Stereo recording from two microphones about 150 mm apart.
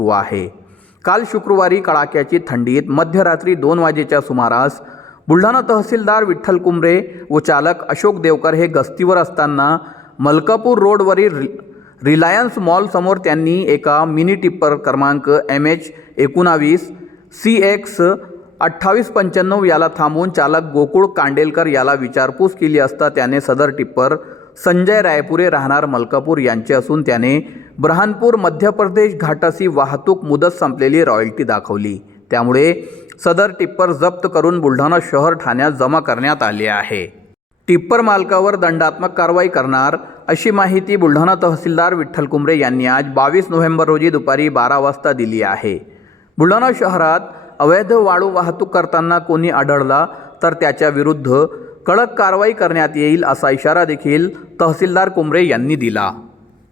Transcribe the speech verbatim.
आहे. काल शुक्रवारी कडाक्याची थंडीत मध्यरात्री दोन वाजेच्या सुमारास बुलढाणा तहसीलदार विठ्ठल कुंबरे व चालक अशोक देवकर हे गस्तीवर असताना मलकापूर रोडवरील रिलायन्स मॉल समोर त्यांनी एका मिनी टिप्पर क्रमांक एम एच एकोणावीस सी एक्स अठ्ठावीस पंच्याण्णव याला थांबवून चालक गोकुळ कांडेलकर याला विचारपूस केली असता त्याने सदर टिप्पर संजय रायपुरे राहणार मलकापूर यांचे असून त्याने ब्रहानपूर मध्य प्रदेश घाटासी वाहतूक मुदत संपलेली रॉयल्टी दाखवली. त्यामुळे सदर टिप्पर जप्त करून बुलढाणा शहर ठाण्यात जमा करण्यात आले आहे. टिप्पर मालकावर दंडात्मक कारवाई करणार अशी माहिती बुलढाणा तहसीलदार विठ्ठल कुंबरे यांनी आज बावीस नोव्हेंबर रोजी दुपारी बारा वाजता दिली आहे. बुलढाणा शहरात अवैध वाळू वाहतूक करताना कोणी आढळला तर त्याच्या विरुद्ध कडक कारवाई करण्यात येईल असा इशारा देखील तहसीलदार कुंबरे यांनी दिला.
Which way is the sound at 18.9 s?
25° left (ahead or behind).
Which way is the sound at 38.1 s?
20° left (ahead or behind).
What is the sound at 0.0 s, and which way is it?
A man's voice, 25° left (ahead or behind).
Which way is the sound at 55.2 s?
10° left (ahead or behind).